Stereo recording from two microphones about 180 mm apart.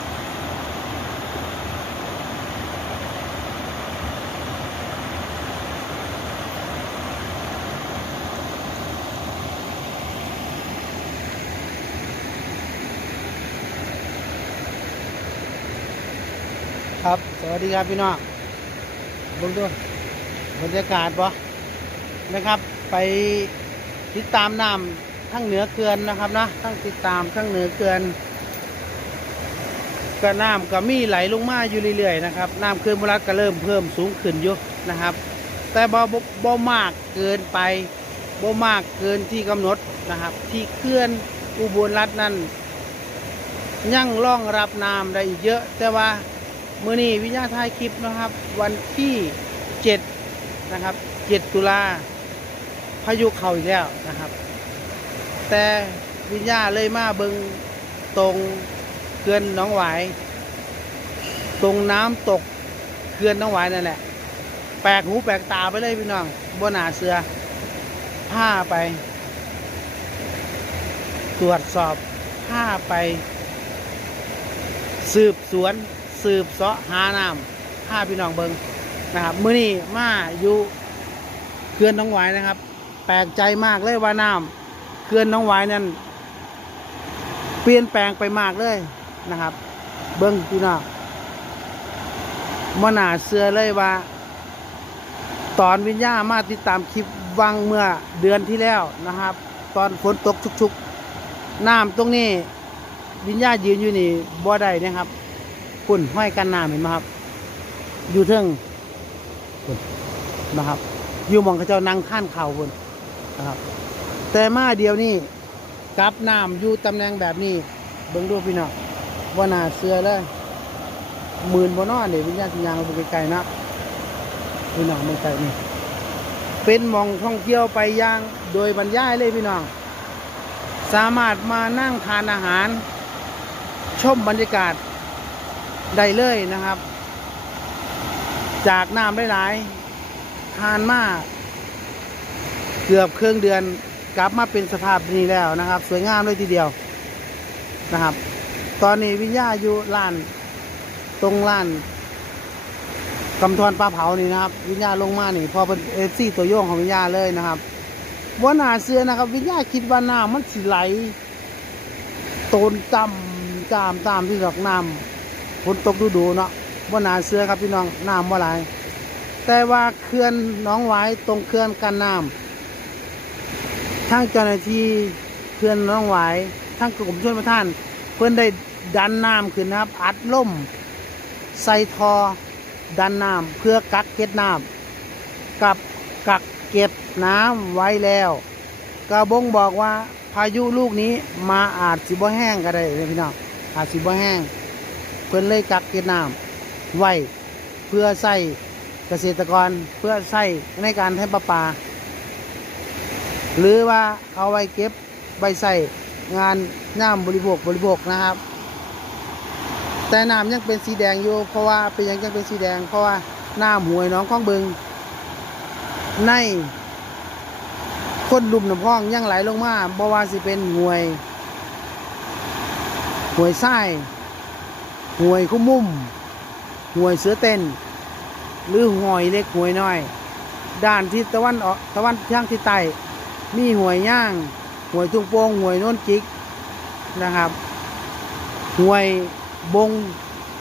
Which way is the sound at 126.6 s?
10° left (ahead or behind).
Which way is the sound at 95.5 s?
10° left (ahead or behind).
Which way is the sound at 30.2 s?
10° right (ahead or behind).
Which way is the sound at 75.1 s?
Centre (ahead or behind).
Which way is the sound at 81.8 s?
45° left (ahead or behind).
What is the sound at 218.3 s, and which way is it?
Speech, 20° left (ahead or behind).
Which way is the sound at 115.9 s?
35° left (ahead or behind).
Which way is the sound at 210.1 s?
25° left (ahead or behind).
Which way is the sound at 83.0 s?
30° left (ahead or behind).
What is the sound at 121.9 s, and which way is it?
Speech, 20° left (ahead or behind).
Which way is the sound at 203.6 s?
15° left (ahead or behind).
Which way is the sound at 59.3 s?
5° right (ahead or behind).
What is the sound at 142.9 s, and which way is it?
Speech, 5° left (ahead or behind).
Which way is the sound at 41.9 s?
10° right (ahead or behind).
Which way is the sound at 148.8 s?
15° left (ahead or behind).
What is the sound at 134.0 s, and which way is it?
Speech, 10° left (ahead or behind).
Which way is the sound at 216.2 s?
15° left (ahead or behind).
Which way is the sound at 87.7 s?
10° left (ahead or behind).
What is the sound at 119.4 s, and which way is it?
Speech, 25° left (ahead or behind).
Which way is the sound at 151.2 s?
20° left (ahead or behind).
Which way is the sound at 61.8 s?
5° right (ahead or behind).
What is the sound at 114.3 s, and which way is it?
Speech, 15° left (ahead or behind).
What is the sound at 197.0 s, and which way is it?
Speech, 15° left (ahead or behind).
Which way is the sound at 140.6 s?
15° left (ahead or behind).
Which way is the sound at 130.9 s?
5° left (ahead or behind).